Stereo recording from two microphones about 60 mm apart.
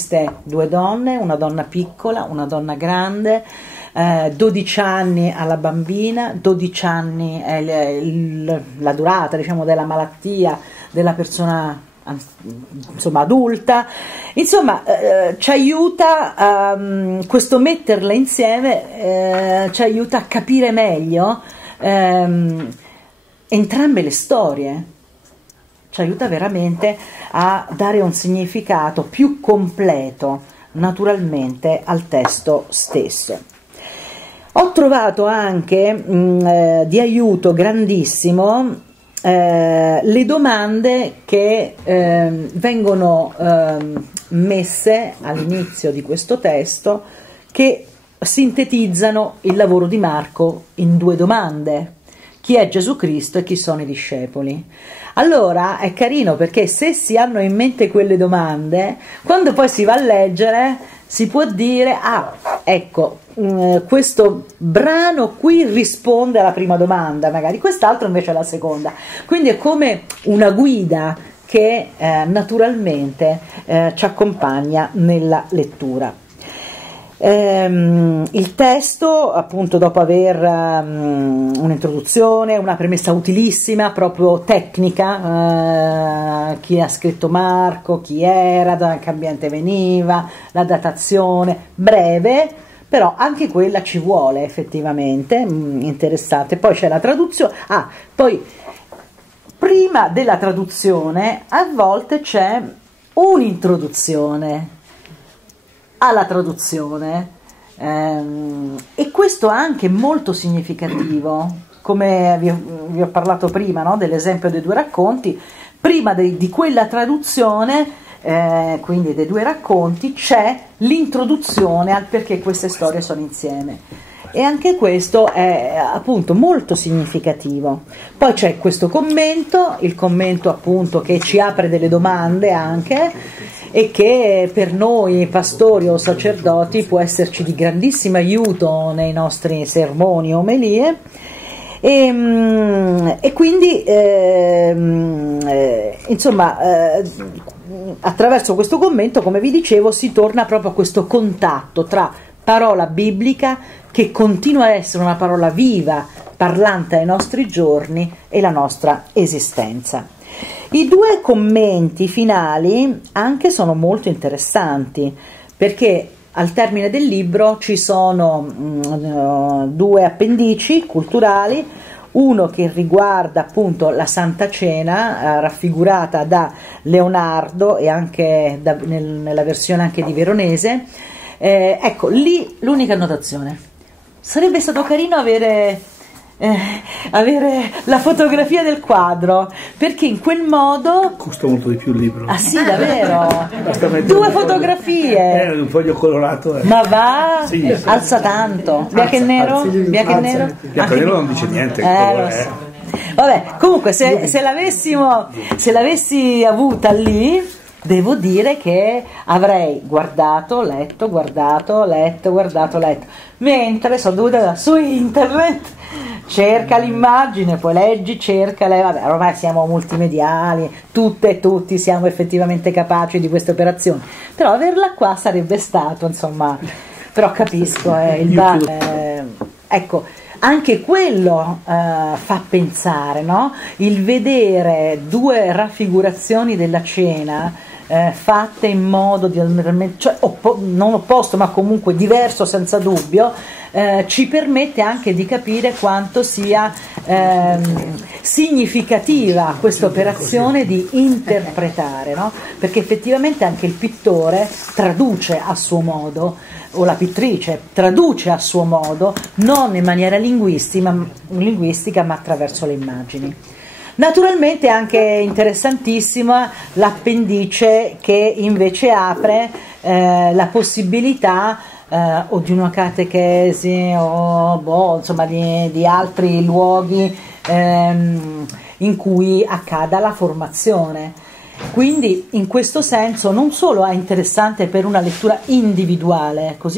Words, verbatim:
Due donne, una donna piccola, una donna grande, eh, dodici anni alla bambina, dodici anni è l, l, la durata, diciamo, della malattia della persona, insomma, adulta. Insomma, eh, ci aiuta um, questo metterle insieme, eh, ci aiuta a capire meglio ehm, entrambe le storie. Ci aiuta veramente a dare un significato più completo, naturalmente, al testo stesso. Ho trovato anche mh, eh, di aiuto grandissimo eh, le domande che eh, vengono eh, messe all'inizio di questo testo, che sintetizzano il lavoro di Marco in due domande: chi è Gesù Cristo e chi sono i discepoli? Allora è carino, perché se si hanno in mente quelle domande, quando poi si va a leggere si può dire: ah, ecco, mh, questo brano qui risponde alla prima domanda, magari quest'altro invece alla seconda. Quindi è come una guida che eh, naturalmente eh, ci accompagna nella lettura. Um, il testo, appunto, dopo aver um, un'introduzione, una premessa utilissima, proprio tecnica, uh, chi ha scritto Marco, chi era, da che ambiente veniva, la datazione, breve, però anche quella ci vuole effettivamente, mm, interessante. Poi c'è la traduzione, ah, poi prima della traduzione a volte c'è un'introduzione alla traduzione, ehm, e questo è anche molto significativo, come vi ho, vi ho parlato prima, no? Dell'esempio dei due racconti. Prima de, di quella traduzione, eh, quindi dei due racconti, c'è l'introduzione al perché queste storie sono insieme, e anche questo è appunto molto significativo. Poi c'è questo commento, il commento appunto che ci apre delle domande anche, e che per noi pastori o sacerdoti può esserci di grandissimo aiuto nei nostri sermoni o omelie, e, e quindi eh, eh, insomma eh, attraverso questo commento, come vi dicevo, si torna proprio a questo contatto tra parola biblica, che continua a essere una parola viva, parlante ai nostri giorni, e la nostra esistenza. I due commenti finali anche sono molto interessanti, perché al termine del libro ci sono mh, due appendici culturali, uno che riguarda appunto la Santa Cena, eh, raffigurata da Leonardo e anche da, nel, nella versione anche di Veronese. Eh, ecco, lì l'unica annotazione: sarebbe stato carino avere Eh, avere la fotografia del quadro, perché in quel modo costa molto di più il libro. Ah sì, davvero? Due fotografie, eh, un foglio colorato, eh. Ma va, sì, sì, alza sì, tanto, bianco e nero, bianco e nero, bianco e nero non dice niente, eh, lo so. Vabbè, comunque se, se l'avessimo se l'avessi avuta lì, devo dire che avrei guardato, letto, guardato, letto, guardato, letto, mentre sono dovuta su internet, cerca l'immagine, poi leggi, cerca, le, vabbè, ormai siamo multimediali, tutte e tutti siamo effettivamente capaci di queste operazioni, però averla qua sarebbe stato, insomma, però capisco, eh, il bar, eh, ecco, anche quello eh, fa pensare, no? Il vedere due raffigurazioni della cena eh, fatte in modo di, cioè, oppo, non opposto ma comunque diverso senza dubbio, eh, ci permette anche di capire quanto sia eh, significativa questa operazione di interpretare, no? Perché effettivamente anche il pittore traduce a suo modo, o la pittrice traduce a suo modo, non in maniera linguistica, linguistica ma attraverso le immagini. Naturalmente è anche interessantissima l'appendice che invece apre eh, la possibilità eh, o di una catechesi o boh, insomma di, di altri luoghi ehm, in cui accada la formazione. Quindi in questo senso non solo è interessante per una lettura individuale, così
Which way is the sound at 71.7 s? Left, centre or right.
Right.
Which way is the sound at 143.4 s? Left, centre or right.
Right.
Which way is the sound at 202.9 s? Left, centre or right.
Right.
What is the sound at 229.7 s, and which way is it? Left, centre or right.
A woman's voice, right.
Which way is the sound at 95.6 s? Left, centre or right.
Right.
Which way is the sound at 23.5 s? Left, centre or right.
Right.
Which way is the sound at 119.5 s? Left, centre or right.
Right.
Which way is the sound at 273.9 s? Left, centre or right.
Centre.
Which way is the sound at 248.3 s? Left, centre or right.
Right.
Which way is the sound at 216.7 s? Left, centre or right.
Right.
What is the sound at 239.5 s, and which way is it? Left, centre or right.
Speech, centre.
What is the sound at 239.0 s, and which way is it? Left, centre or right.
Speech, right.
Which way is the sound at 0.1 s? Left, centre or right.
Right.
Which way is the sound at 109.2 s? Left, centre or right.
Right.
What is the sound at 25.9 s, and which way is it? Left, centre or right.
Speech, right.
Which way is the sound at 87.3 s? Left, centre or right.
Right.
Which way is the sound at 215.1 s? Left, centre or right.
Right.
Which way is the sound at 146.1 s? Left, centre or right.
Right.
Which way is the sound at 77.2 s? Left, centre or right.
Right.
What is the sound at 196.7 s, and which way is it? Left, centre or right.
A woman's voice, right.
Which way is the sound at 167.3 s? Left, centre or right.
Right.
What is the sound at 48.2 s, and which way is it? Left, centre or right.
Speech, right.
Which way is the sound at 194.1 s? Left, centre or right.
Right.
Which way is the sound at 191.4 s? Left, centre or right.
Left.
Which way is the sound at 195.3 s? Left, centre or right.
Left.